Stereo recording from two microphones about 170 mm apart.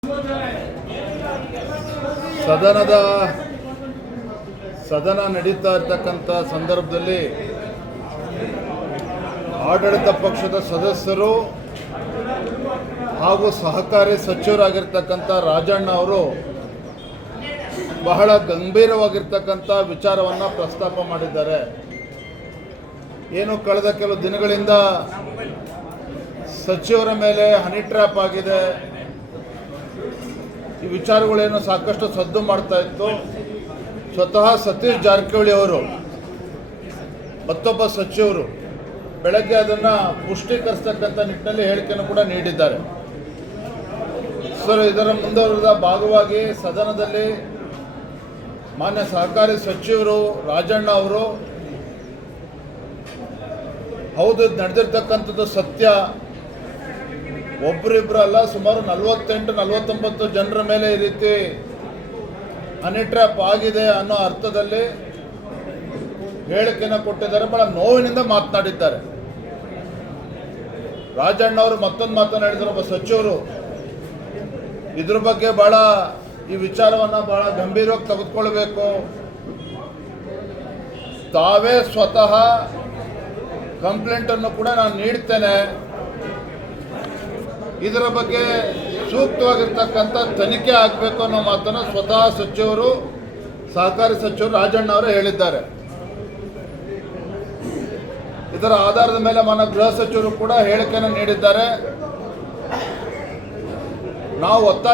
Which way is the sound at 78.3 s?
40° right (ahead or behind).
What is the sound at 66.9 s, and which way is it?
A man's voice, 45° right (ahead or behind).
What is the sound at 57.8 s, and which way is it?
A man's voice, 40° right (ahead or behind).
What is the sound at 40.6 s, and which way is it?
Speech, 15° right (ahead or behind).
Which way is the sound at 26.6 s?
15° right (ahead or behind).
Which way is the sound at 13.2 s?
20° right (ahead or behind).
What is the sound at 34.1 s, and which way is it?
A man's voice, 15° right (ahead or behind).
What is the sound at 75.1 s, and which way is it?
A man's voice, 40° right (ahead or behind).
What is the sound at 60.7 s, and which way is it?
A man's voice, 15° right (ahead or behind).